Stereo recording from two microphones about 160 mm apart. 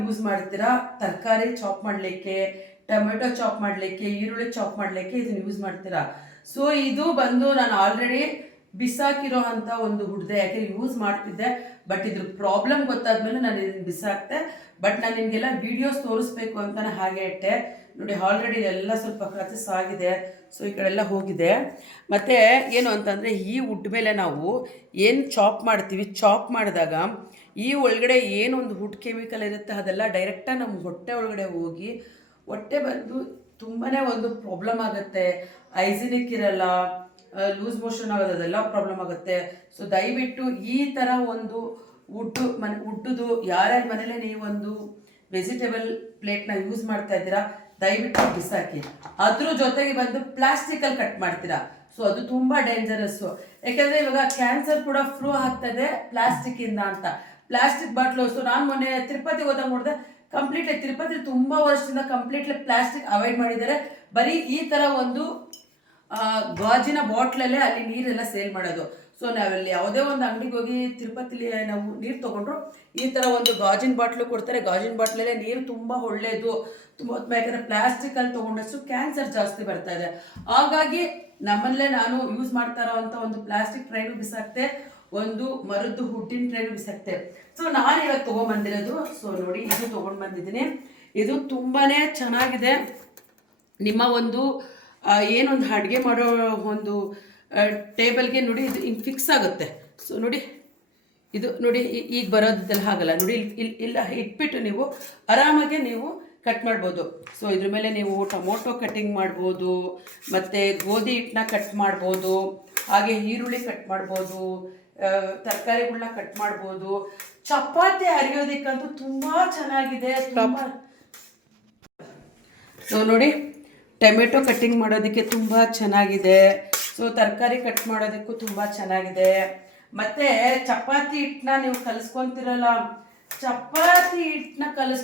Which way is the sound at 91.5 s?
60° left (ahead or behind).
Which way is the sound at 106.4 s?
45° left (ahead or behind).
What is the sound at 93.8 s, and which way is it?
A man's voice, 90° left.